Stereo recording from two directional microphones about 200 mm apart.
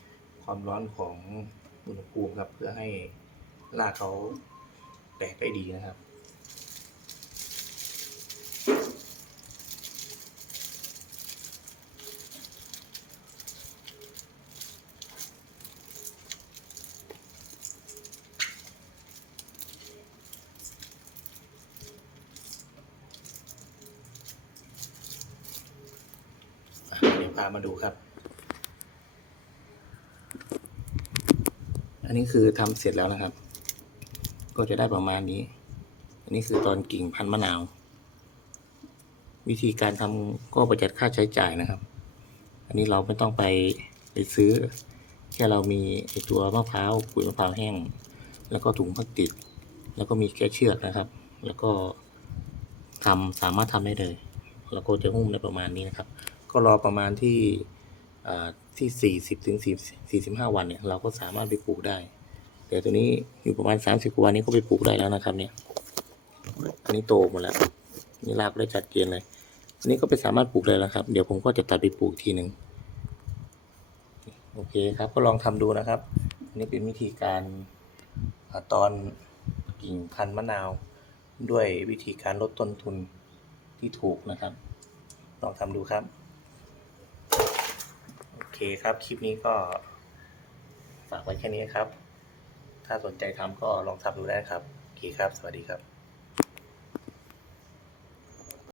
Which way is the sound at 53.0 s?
40° left (ahead or behind).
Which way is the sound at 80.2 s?
25° left (ahead or behind).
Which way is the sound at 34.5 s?
40° left (ahead or behind).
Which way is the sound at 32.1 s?
35° left (ahead or behind).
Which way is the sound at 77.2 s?
25° left (ahead or behind).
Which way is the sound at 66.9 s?
10° left (ahead or behind).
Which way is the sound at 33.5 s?
Centre (ahead or behind).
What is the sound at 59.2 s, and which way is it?
Speech, 40° left (ahead or behind).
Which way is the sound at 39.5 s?
35° left (ahead or behind).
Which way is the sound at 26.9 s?
25° left (ahead or behind).